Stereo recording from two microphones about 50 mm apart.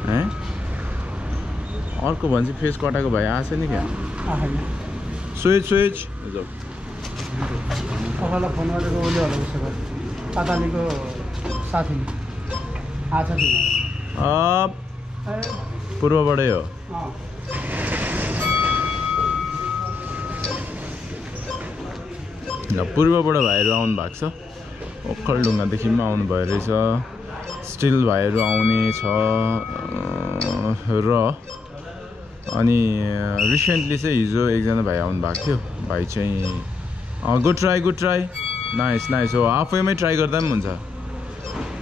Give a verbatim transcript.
है अर्को भन्छ फेस कटाको भाइ आएको छ नि क्या स्विच स्विच तपाईँलाई फोन गरेको उसले होला उसको पातालीको साथी आछ पूर्वबाटै हो पूर्वबाट भाइहरू आउनु भएको छ ओखलढुङ्गादेखि पनि आउनु भयो रहेछ स्टिल भाइहरू आउने छ र अनि रिसेन्टली चाहिँ हिजो एकजना भाइ आउनु भएको थियो भाइ चाहिँ good try good try nice nice हो आफैमै ट्राई गर्दा पनि हुन्छ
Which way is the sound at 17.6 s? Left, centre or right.
Right.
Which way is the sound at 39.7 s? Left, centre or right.
Right.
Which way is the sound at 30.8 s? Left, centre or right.
Right.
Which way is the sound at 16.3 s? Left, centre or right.
Right.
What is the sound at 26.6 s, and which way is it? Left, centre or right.
A man's voice, right.